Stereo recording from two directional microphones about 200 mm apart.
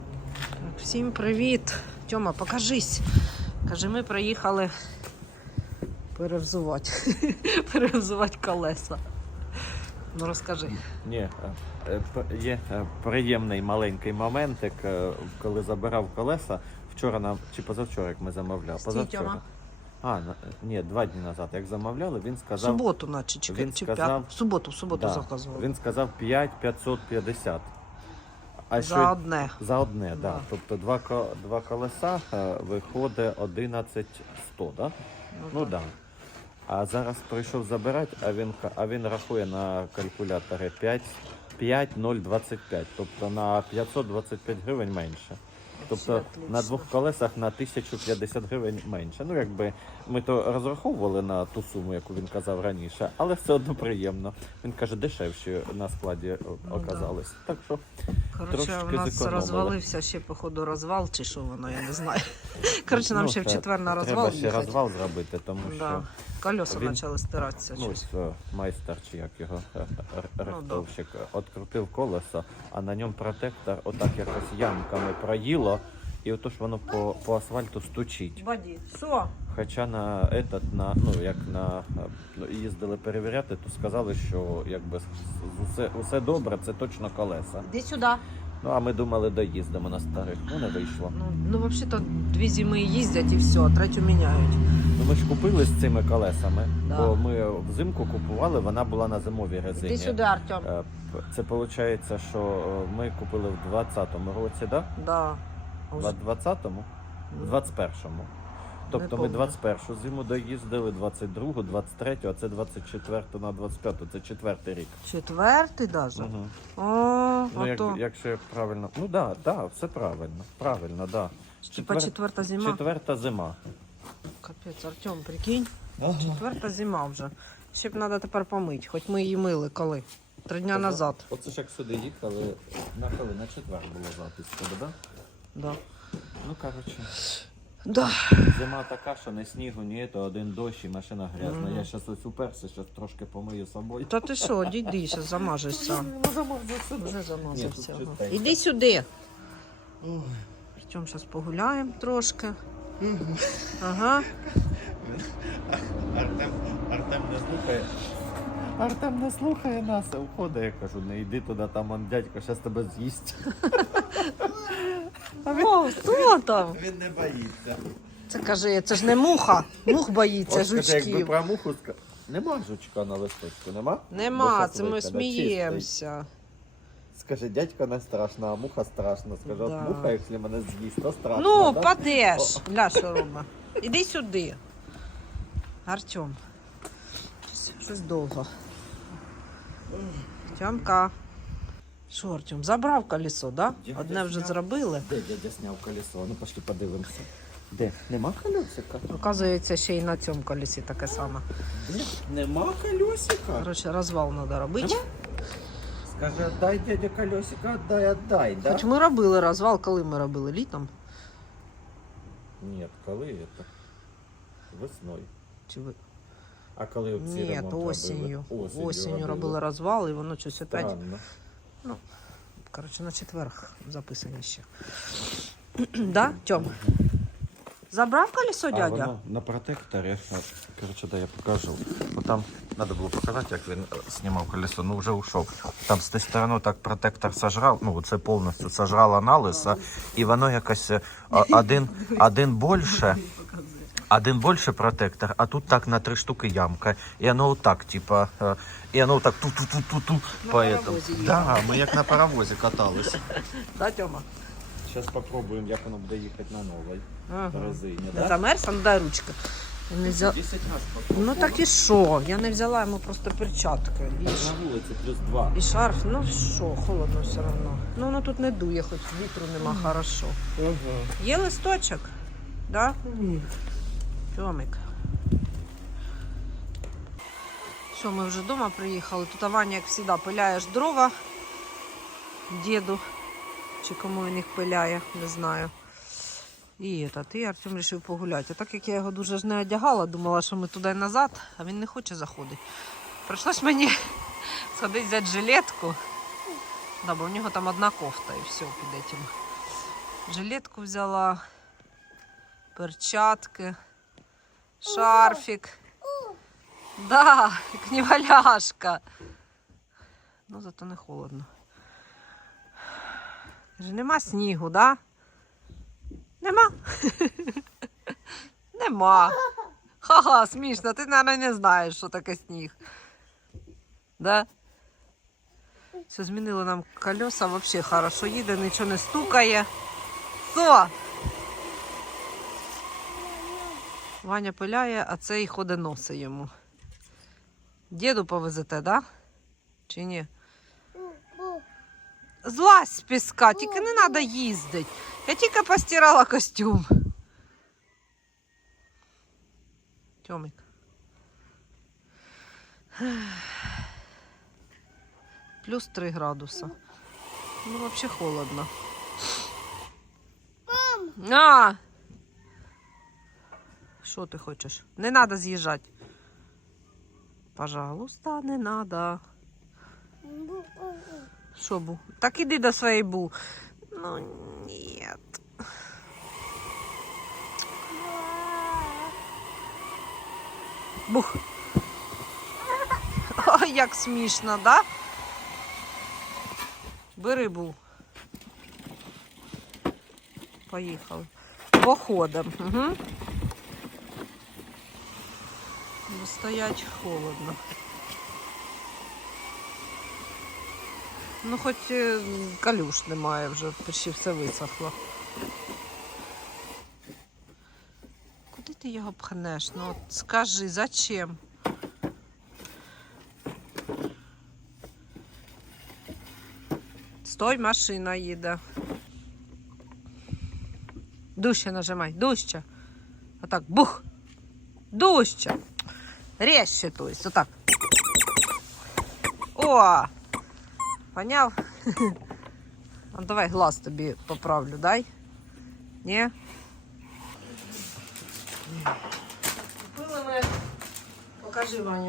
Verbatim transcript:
Всім привіт! Тьома, покажись! Каже, ми приїхали перевзувати, перевзувати колеса. Ну розкажи. Ні, є приємний маленький моментик, коли забирав колеса. Вчора нам, чи позавчора, як ми замовляли. Позавчора. А, ні, два дні назад, як замовляли, він сказав... Суботу, наче, чи, він чи сказав, п'ят... Суботу, в суботу да, заказував. Він сказав п'ять п'ятсот п'ятдесят. А за що... одне. За одне, так. Да. Да. Тобто два, два колеса виходить одинадцять сто, да? Ну, ну так. Да. А зараз прийшов забирати, а він, а він рахує на калькуляторі п'ять нуль двадцять п'ять, тобто на п'ятсот двадцять п'ять гривень менше. Тобто на двох колесах на тисячу п'ятдесят гривень менше. Ну, якби ми то розраховували на ту суму, яку він казав раніше, але все одно приємно. Він каже, дешевші на складі оказались. Так що коротше, у нас зекономили. Розвалився ще, походу, розвал, чи що воно, я не знаю. Коротше, нам ну, ще в четвер на розвал їхати. Треба ще розвал зробити, тому да. що... Колеса він... почали стиратися. Ну, щось. Майстер, чи як його, рихтовщик, ну, відкрутив колесо, а на ньому протектор отак якось ямками проїло, і отож воно по, по асфальту стучить. Воді. Все. Хоча на этот, на, ну, як на, їздили перевіряти, то сказали, що якби усе, усе добре, це точно колеса. Іди сюди. Ну, а ми думали, доїздимо на старих. Ну, не вийшло. Ну, ну взагалі-то дві зими їздять і все, третю міняють. Ну, ми ж купили з цими колесами, да. бо ми взимку купували, вона була на зимовій резині. Іди сюди, Артем. Це виходить, що ми купили в двадцятому році, так? Да? Да. В двадцятому? В двадцять першому. Тобто ми двадцять першу зиму доїздили, двадцять другу, двадцять третю, а це двадцять четверту на двадцять п'яту, це четвертий рік. Четвертий навіть? Угу. О, ну, як, якщо як правильно, ну так, да, да, все правильно, правильно, да. Четвер... четверта зима? Четверта зима. Капець, Артем, прикинь, ага. Четверта зима вже. Ще б треба тепер помити, хоч ми її мили коли? Три дня назад. Оце ж як сюди їхали, на коли? На четвер було запис, так? Да? Да. Ну, коротше. Да. Зима така, що не снігу, ні, то один дощ і машина грязна. Mm. Я зараз ось уперся, зараз трошки помию собою. Та ти що, дійди, зараз замажешся. Вже замазався. Іди сюди. Артем, зараз погуляємо трошки. Ага. Артем, Артем не слухає. Артем не слухає нас, уходить, я кажу, не йди туди, там он дядько, зараз тебе з'їсть. О, хто там? Він не боїться. Це каже, це ж не муха, мух боїться, жучків. Скажи, якби про муху сказав. Нема жучка на листочку, нема? Нема, це ми сміємося. Скажи, дядько не страшно, а муха страшна. Скажи, да. От муха, якщо мене з'їсть, то страшно. Ну, да? Падеш. Ля, що робить? Іди сюди. Артем. Щось довго. Тьомка. Що, Артем, забрав колесо, да? Дядя одне вже сняв. Зробили. Де дядя зняв колесо? Ну, пішли подивимося. Де? Нема колесика? Оказується, ще й на цьому колесі таке саме. Де? Нема колесика? Короче, розвал треба робити. Нема? Скажи, отдай, дядя, колесика, отдай, отдай, да? Хоч ми робили розвал, коли ми робили? Літом? Ні, коли це? Весною. Чи ви... А коли ці ремонт робили? Ні, осінню. Осінню робили розвал, і воно щось опять... Ну. Коротше, на четверг записані ще. Да, Тьом? Забрав колесо, дядя? А, воно на протекторі. Коротше, да, я покажу. Бо там треба було показати, як він знімав колесо. Ну, вже ушов. Там з тієї сторони так протектор сожрав. Ну, це повністю сожрав аналіз. І воно якось один, один більше. Один більше протектор, а тут так на три штуки ямка. І воно отак, типа, і воно отак ту-ту-ту-ту-ту. Поэтому, да, ми як на паровозі каталися. Да, Тьома? Зараз спробуємо, як воно буде їхати на новій ага. резині. Да? Замерзла? Ну дай ручку. Не взяла... Ну так і що? Я не взяла йому просто перчатки. І... На вулиці плюс два. І шарф, ну що, холодно все одно. Ну воно тут не дує, хоч вітру нема, mm. хорошо. Угу. Є листочок? Да? Mm. Тьомик. Все, ми вже вдома приїхали. Тут Ваня, як завжди, пиляєш дрова діду. Чи кому він їх пиляє, не знаю. І этот, і Артем вирішив погуляти. А так як я його дуже ж не одягала, думала, що ми туди і назад, а він не хоче заходити. Прийшлось мені сходити взяти жилетку. Да, бо в нього там одна кофта і все під этим. Жилетку взяла, перчатки, шарфик. Да, як неваляшка. Ну, зато не холодно. Каже, нема снігу, да? Нема? Нема. Ха-ха, смішно, ти, мабуть, не знаєш, що таке сніг. Да? Все, змінили нам колеса, взагалі хорошо їде, нічого не стукає. Що? Ваня пиляє, а цей ходить носи йому. Діду повезете, да? Чи ні? Злазь з піска, тільки не треба їздити. Я тільки постирала костюм. Тьомик. Плюс три градуса. Ну, взагалі холодно. Мам! А! Що ти хочеш? Не треба з'їжджати. Пожалуйста, не треба. Що, Бу? Так іди до своєї Бу. Ну, ні. Бух. Ой, як смішно, да? Бери, Бу. Поїхали. Походом. Угу. Бо стоять холодно. Ну, хоч калюш немає вже, почти все висохло. Куди ти його пхнеш? Ну, от скажи, зачем? Стой, машина їде. Дужче нажимай, дужче. Отак, бух! Дужче! Резче, то есть, отак. О! Поняв? А давай глаз тобі поправлю, дай. Ні? Купили ми, покажи, Ваню,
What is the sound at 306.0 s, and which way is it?
Babbling, 20° left (ahead or behind).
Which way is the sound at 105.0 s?
10° right (ahead or behind).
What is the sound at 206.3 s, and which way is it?
Speech, 25° right (ahead or behind).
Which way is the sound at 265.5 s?
5° left (ahead or behind).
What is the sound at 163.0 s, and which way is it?
Speech, 10° right (ahead or behind).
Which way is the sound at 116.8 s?
15° right (ahead or behind).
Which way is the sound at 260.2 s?
20° left (ahead or behind).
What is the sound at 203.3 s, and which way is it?
Speech, centre (ahead or behind).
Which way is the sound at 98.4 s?
5° left (ahead or behind).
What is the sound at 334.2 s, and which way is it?
Speech, 5° left (ahead or behind).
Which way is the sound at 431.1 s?
15° left (ahead or behind).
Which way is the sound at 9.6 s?
10° left (ahead or behind).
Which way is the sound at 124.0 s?
Centre (ahead or behind).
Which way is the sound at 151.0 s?
10° left (ahead or behind).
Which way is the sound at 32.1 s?
Centre (ahead or behind).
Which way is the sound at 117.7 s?
5° right (ahead or behind).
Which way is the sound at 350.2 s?
Centre (ahead or behind).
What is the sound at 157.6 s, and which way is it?
A man's voice, 10° left (ahead or behind).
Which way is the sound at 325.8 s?
5° left (ahead or behind).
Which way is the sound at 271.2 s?
5° left (ahead or behind).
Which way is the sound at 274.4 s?
5° left (ahead or behind).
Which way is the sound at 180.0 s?
30° right (ahead or behind).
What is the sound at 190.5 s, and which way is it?
Speech, 15° left (ahead or behind).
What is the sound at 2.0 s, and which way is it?
Speech, 5° left (ahead or behind).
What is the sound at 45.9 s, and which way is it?
Speech, 15° left (ahead or behind).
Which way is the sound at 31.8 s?
15° left (ahead or behind).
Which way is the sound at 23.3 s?
Centre (ahead or behind).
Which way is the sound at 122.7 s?
5° left (ahead or behind).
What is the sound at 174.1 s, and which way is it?
Speech, centre (ahead or behind).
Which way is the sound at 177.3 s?
30° right (ahead or behind).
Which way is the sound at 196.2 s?
40° left (ahead or behind).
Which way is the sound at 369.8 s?
10° left (ahead or behind).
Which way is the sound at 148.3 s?
30° left (ahead or behind).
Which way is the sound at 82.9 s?
5° left (ahead or behind).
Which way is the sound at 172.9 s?
25° right (ahead or behind).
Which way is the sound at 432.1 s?
Centre (ahead or behind).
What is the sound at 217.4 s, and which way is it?
Speech, 15° left (ahead or behind).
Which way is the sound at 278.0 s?
Centre (ahead or behind).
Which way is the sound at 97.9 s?
10° right (ahead or behind).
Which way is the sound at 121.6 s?
10° right (ahead or behind).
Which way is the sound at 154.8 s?
45° right (ahead or behind).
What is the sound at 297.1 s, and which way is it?
Speech, centre (ahead or behind).